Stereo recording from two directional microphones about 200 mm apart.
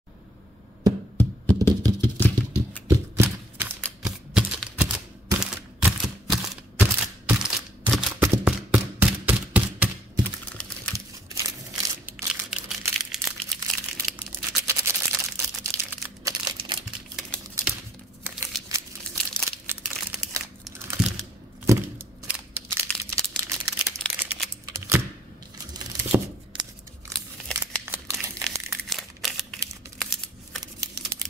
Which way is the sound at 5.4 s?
Centre (ahead or behind).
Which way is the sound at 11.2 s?
15° right (ahead or behind).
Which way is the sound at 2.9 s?
10° right (ahead or behind).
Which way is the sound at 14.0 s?
5° right (ahead or behind).